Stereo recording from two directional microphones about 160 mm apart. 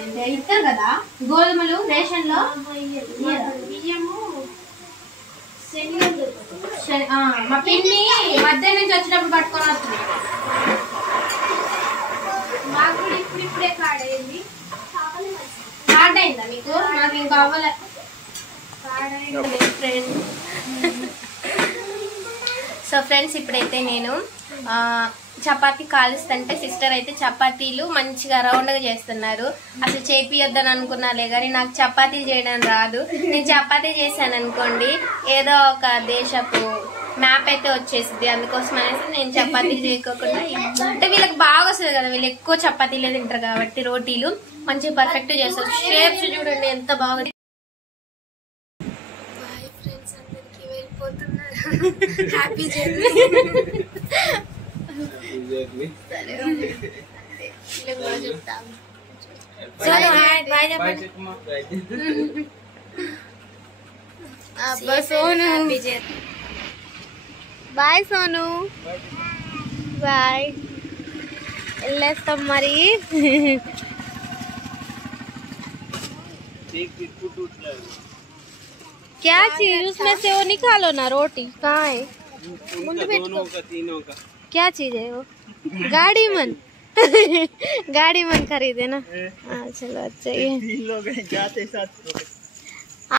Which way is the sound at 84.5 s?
20° left (ahead or behind).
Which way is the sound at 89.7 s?
20° left (ahead or behind).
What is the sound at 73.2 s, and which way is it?
Speech, 30° left (ahead or behind).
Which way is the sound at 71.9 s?
20° left (ahead or behind).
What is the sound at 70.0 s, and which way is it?
Speech, 10° left (ahead or behind).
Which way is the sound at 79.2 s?
25° left (ahead or behind).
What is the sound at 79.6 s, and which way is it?
A woman's voice, 40° left (ahead or behind).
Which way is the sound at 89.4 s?
15° left (ahead or behind).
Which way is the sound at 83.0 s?
60° right (ahead or behind).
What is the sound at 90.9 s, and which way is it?
Speech, 65° left (ahead or behind).